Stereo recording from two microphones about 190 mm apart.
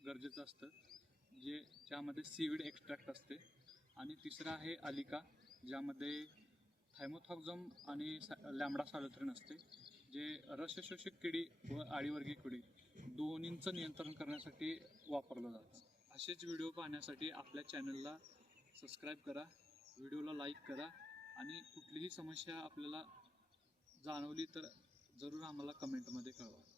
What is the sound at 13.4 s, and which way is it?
A man's voice, 5° right (ahead or behind).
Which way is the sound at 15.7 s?
30° right (ahead or behind).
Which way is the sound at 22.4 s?
25° right (ahead or behind).